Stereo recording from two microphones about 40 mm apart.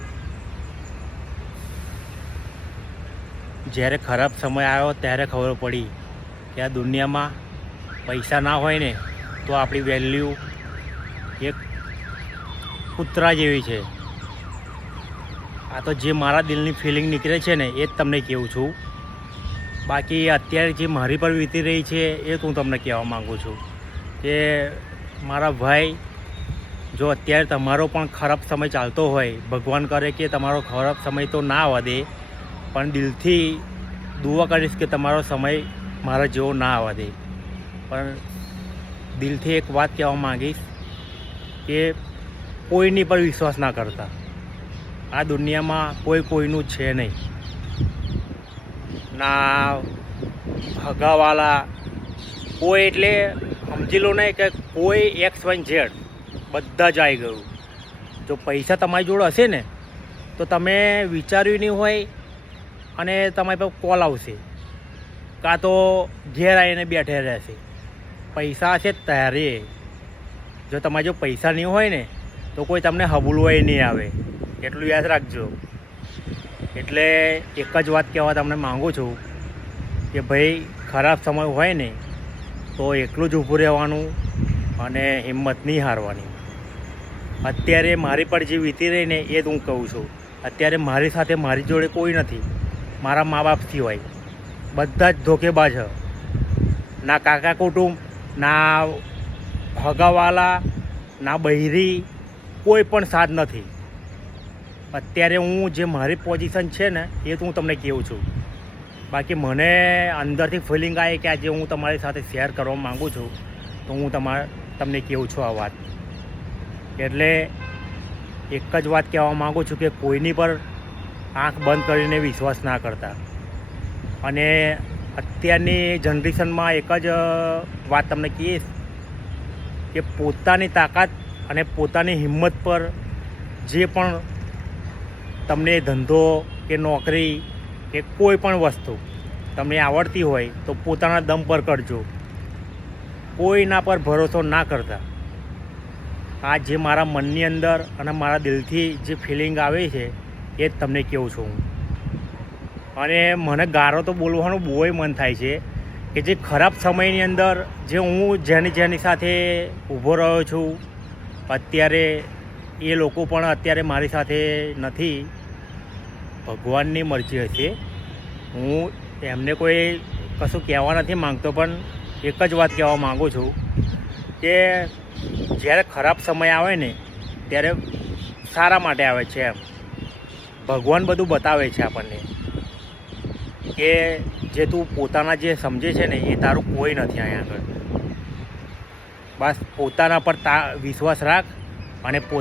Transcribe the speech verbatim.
જ્યારે ખરાબ સમય આવ્યો ત્યારે ખબર પડી કે આ દુનિયામાં પૈસા ના હોય ને તો આપણી વેલ્યુ એક કૂતરા જેવી છે. આ તો જે મારા દિલની ફિલિંગ નીકળે છે ને એ જ તમને કહું છું. બાકી અત્યારે જે મારી પર વીતી રહી છે એ હું તમને કહેવા માગું છું કે મારા ભાઈ, જો અત્યારે તમારો પણ ખરાબ સમય ચાલતો હોય, ભગવાન કરે કે તમારો ખરાબ સમય તો ના આવવા દે, પણ દિલથી દુઆ કરીશ કે તમારો સમય મારા જેવો ના આવવા દે. પણ દિલથી એક વાત કહેવા માગીશ કે કોઈની પર વિશ્વાસ ના કરતા. આ દુનિયામાં કોઈ કોઈનું છે નહીં, ના હગાવાલા કોઈ, એટલે સમજી લો નહીં કે કોઈ એક્સ વાય ઝેડ બધા જ આવી ગયું. જો પૈસા તમારી જોડે હશે ને તો તમે વિચાર્યું નહીં હોય અને તમારી પાસે કોલ આવશે, કાં તો ઘેર આવીને બેઠે રહેશે. પૈસા હશે ત્યારે. જો તમારે જો પૈસા નહીં હોય ને તો કોઈ તમને હબુલવાય નહીં આવે, એટલું યાદ રાખજો. એટલે એક જ વાત કહેવા તમને માગું છું કે ભાઈ, ખરાબ સમય હોય ને તો એકલું જ ઊભું રહેવાનું અને હિંમત નહીં હારવાની. અત્યારે મારી પર જે વીતી રહી ને એ જ હું કહું છું. અત્યારે મારી સાથે મારી જોડે કોઈ નથી, મારા મા બાપ સિવાય. બધા જ ધોકેબાજ છે. ના કાકા કુટુંબ, ના હગાવાલા, ના બૈરી, કોઈ પણ સાથ નથી. અત્યારે હું જે મારી પોઝિશન છે ને એ તો હું તમને કહું છું. બાકી મને અંદરથી ફિલિંગ આવી કે આજે હું તમારી સાથે શેર કરવા માગું છું, તો હું તમારે તમને કહું છું આ વાત. એટલે એક જ વાત કહેવા માગું છું કે કોઈની પર આંખ બંધ કરીને વિશ્વાસ ના કરતા. અને અત્યારની જનરેશનમાં એક જ વાત તમને કહીશ કે પોતાની તાકાત અને પોતાની હિંમત પર જે પણ તમને ધંધો કે નોકરી કે કોઈ પણ વસ્તુ તમને આવડતી હોય તો પોતાના દમ પર કરજો, કોઈના પર ભરોસો ના કરતા. આ જે મારા મનની અંદર અને મારા દિલથી જે ફિલિંગ આવે છે એ જ તમને કહું છું હું. અને મને ગારો તો બોલવાનું બહુ મન થાય છે કે જે ખરાબ સમયની અંદર જે હું જેની જેની સાથે ઊભો રહ્યો છું, અત્યારે એ લોકો પણ અત્યારે મારી સાથે નથી. ભગવાનની મરજી હશે. હું એમને કોઈ કશું કહેવા નથી માગતો, પણ એક જ વાત કહેવા માગું છું કે જ્યારે ખરાબ સમય આવે ને ત્યારે સારા માટે આવે છે. એમ ભગવાન બધું બતાવે છે આપણને કે જે તું પોતાના જે સમજે છે ને એ તારું કોઈ નથી અહીંયા આગળ. બસ પોતાના પર તા વિશ્વાસ રાખ અને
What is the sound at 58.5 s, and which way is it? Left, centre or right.
Speech, left.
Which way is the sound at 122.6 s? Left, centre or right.
Centre.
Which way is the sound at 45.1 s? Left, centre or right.
Left.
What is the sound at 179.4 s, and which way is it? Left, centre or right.
Speech, centre.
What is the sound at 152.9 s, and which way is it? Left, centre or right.
Speech, centre.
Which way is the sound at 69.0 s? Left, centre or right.
Centre.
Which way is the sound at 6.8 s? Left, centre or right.
Centre.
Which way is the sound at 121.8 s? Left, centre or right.
Left.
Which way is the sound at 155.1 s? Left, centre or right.
Left.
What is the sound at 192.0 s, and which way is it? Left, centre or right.
Speech, centre.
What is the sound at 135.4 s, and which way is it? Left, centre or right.
Speech, left.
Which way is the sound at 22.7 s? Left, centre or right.
Centre.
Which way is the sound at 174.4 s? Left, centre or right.
Centre.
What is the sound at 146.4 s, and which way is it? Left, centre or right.
Speech, left.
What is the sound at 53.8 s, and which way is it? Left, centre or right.
Speech, left.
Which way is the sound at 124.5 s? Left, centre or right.
Centre.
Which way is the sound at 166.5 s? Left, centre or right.
Left.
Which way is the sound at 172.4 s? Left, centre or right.
Left.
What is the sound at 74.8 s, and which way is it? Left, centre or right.
Speech, left.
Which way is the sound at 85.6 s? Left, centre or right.
Centre.